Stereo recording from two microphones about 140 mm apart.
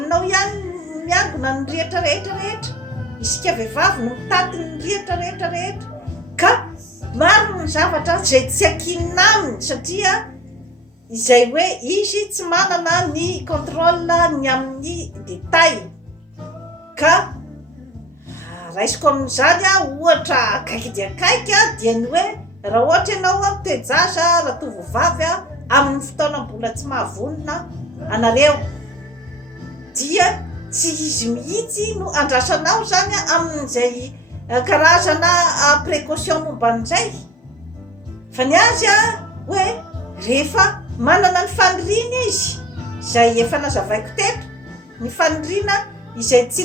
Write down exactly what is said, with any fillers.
Anao ihany miangona ny rehetra rehetra rehetra. Isika vehivavy no mitady ny rehetra rehetra rehetra. Ka maro ny zavatra izay tsy hakinina aminy satria izay hoe izy tsy manana ny contrôle ny amin'ny détail. Ka raisiko amin'izany a ohatra akaiky dia akaiky a dia ny hoe raha ohatra ianao a mitejaza raha tovovavy a amin'ny fotoana mbola tsy mahavonona anareo dia tsy izy mihitsy no andrasanao zany a amin'izay karazana précaution momban'izay fa ny azy a hoe rehefa manana ny faniriana izy izay efa nazavaiko teto ny faniriana izay tsy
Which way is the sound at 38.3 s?
20° left (ahead or behind).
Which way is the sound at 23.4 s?
20° left (ahead or behind).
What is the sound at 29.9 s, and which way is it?
A woman's voice, 20° left (ahead or behind).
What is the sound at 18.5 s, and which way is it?
A woman's voice, 20° left (ahead or behind).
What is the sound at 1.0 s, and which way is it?
A woman's voice, 20° left (ahead or behind).